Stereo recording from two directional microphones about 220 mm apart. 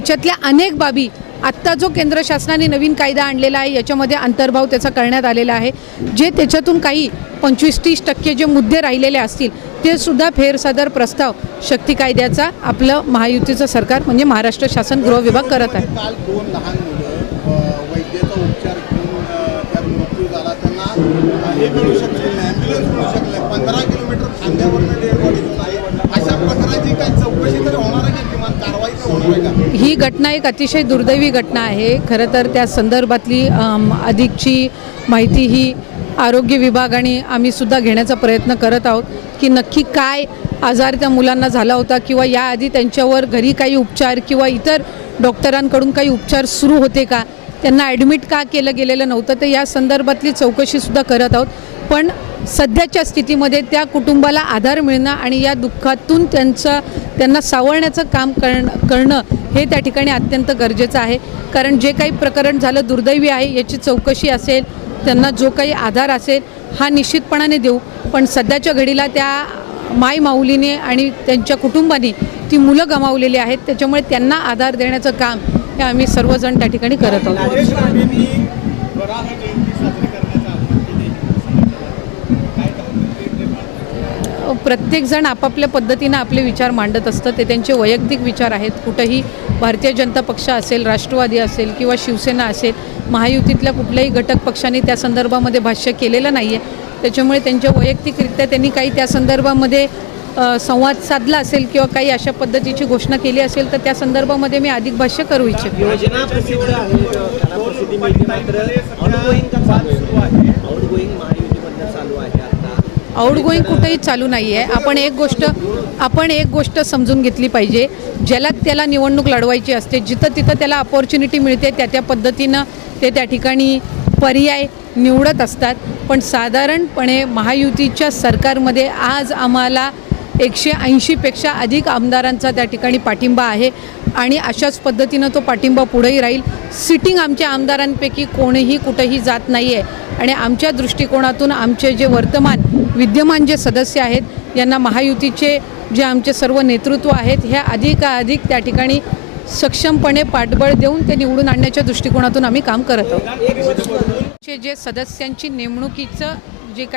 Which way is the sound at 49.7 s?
25° left (ahead or behind).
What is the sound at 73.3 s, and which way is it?
A woman's voice, 15° left (ahead or behind).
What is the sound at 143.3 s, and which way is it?
Speech, 10° left (ahead or behind).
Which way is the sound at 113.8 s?
15° left (ahead or behind).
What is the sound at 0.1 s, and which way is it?
Speech, 10° left (ahead or behind).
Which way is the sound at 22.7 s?
25° left (ahead or behind).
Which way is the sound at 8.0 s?
10° left (ahead or behind).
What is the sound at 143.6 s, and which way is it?
Speech, 20° left (ahead or behind).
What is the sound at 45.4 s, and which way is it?
Speech, 20° left (ahead or behind).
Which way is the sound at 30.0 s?
10° left (ahead or behind).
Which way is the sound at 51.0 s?
15° left (ahead or behind).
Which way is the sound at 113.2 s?
25° left (ahead or behind).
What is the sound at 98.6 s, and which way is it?
Speech, 10° left (ahead or behind).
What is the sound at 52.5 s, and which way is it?
Speech, 15° left (ahead or behind).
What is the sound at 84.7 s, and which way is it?
A woman's voice, 10° left (ahead or behind).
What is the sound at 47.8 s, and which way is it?
Speech, 10° left (ahead or behind).